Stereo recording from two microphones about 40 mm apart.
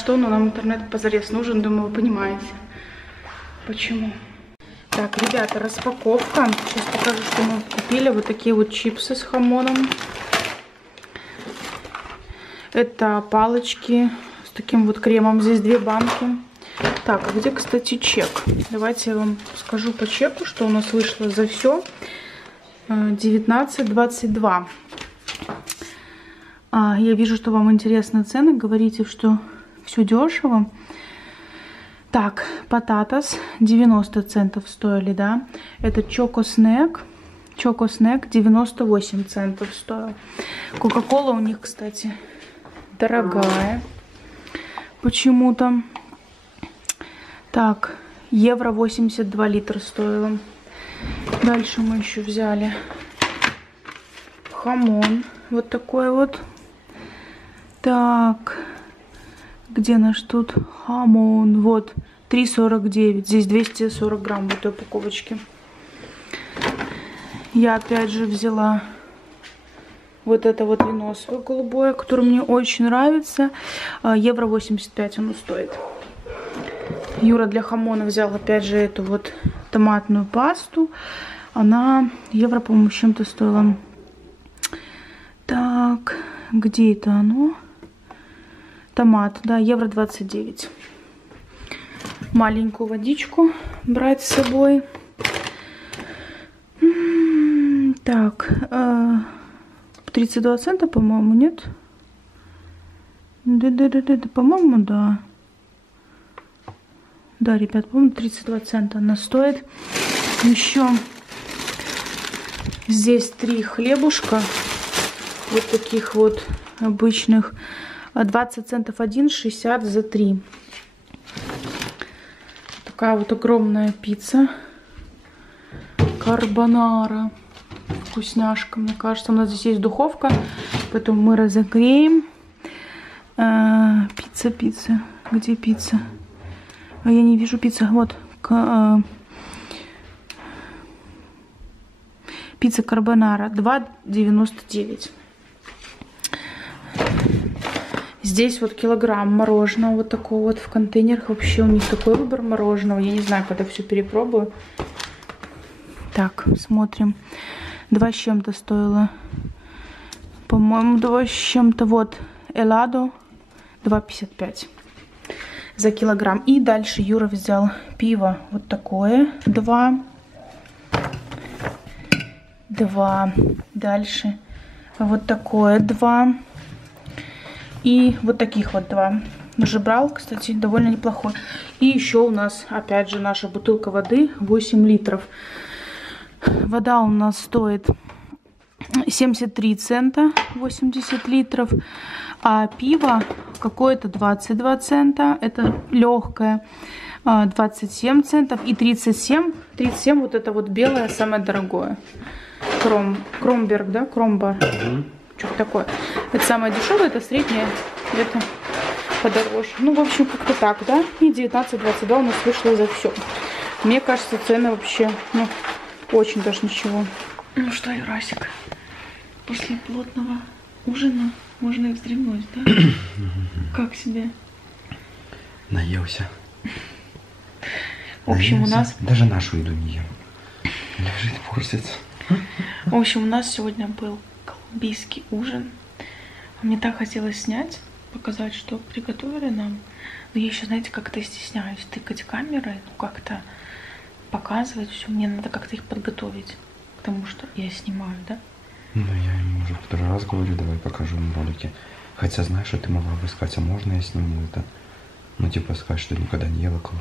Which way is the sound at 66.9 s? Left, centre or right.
Centre.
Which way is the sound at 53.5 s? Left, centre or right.
Centre.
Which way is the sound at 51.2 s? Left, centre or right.
Centre.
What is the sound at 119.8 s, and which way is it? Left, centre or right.
Speech, centre.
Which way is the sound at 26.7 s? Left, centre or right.
Centre.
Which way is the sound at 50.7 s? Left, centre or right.
Right.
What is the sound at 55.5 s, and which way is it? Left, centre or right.
Speech, centre.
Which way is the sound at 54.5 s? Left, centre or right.
Centre.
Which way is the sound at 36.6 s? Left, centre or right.
Centre.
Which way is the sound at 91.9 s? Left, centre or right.
Centre.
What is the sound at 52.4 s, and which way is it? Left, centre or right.
Speech, centre.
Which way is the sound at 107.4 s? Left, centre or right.
Centre.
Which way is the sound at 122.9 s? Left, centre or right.
Centre.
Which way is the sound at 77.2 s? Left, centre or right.
Right.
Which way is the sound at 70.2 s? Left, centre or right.
Centre.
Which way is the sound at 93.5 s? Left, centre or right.
Centre.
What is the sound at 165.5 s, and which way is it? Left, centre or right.
A woman's voice, centre.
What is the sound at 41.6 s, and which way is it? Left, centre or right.
A woman's voice, centre.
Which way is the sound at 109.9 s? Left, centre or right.
Centre.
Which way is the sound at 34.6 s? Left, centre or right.
Centre.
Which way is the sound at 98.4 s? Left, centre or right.
Right.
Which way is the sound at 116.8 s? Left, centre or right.
Right.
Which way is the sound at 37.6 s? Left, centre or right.
Right.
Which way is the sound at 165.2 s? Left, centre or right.
Centre.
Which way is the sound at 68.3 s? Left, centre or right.
Centre.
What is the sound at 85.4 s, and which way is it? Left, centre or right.
Speech, centre.